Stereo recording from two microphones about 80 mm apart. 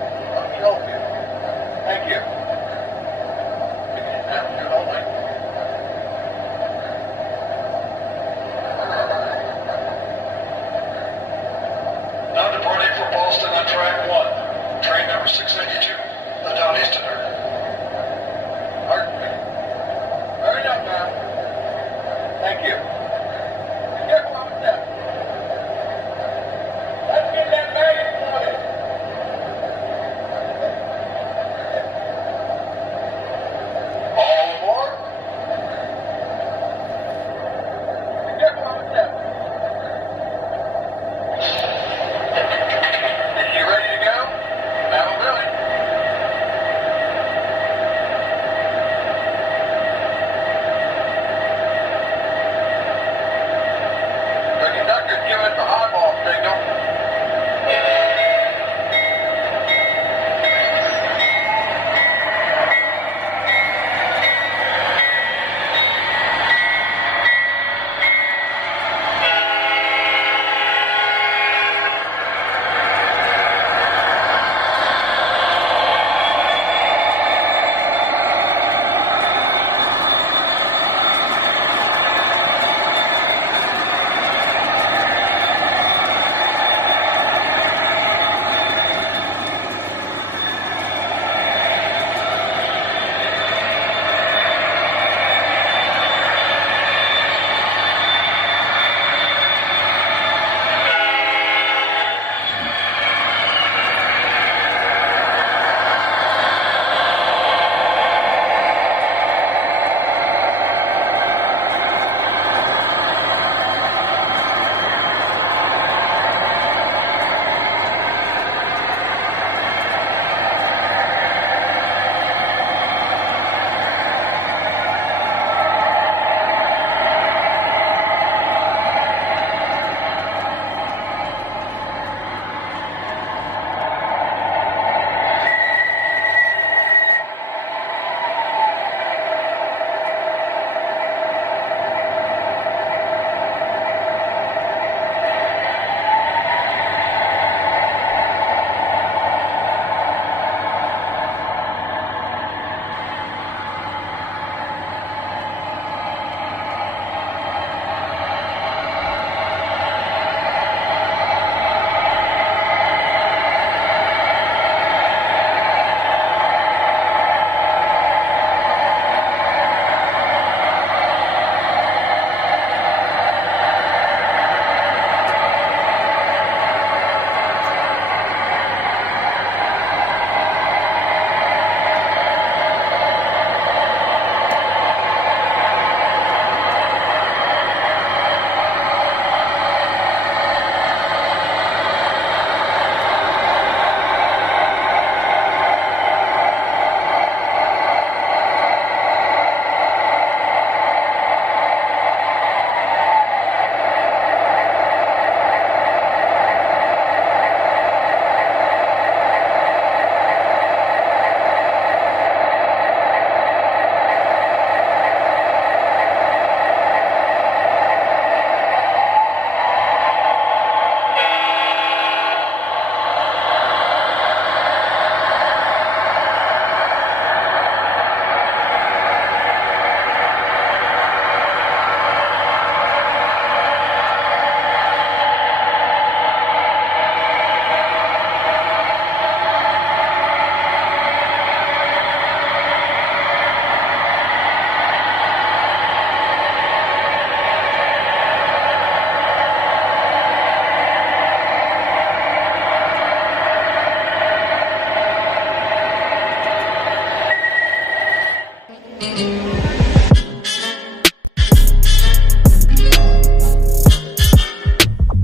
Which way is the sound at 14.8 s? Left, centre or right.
Left.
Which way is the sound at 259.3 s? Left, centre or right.
Centre.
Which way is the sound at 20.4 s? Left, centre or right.
Left.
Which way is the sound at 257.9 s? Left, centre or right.
Left.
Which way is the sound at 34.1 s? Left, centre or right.
Left.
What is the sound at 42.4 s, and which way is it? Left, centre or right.
Train, left.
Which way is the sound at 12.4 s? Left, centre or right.
Left.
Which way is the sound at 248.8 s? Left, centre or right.
Centre.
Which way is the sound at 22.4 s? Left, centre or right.
Left.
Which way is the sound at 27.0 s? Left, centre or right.
Left.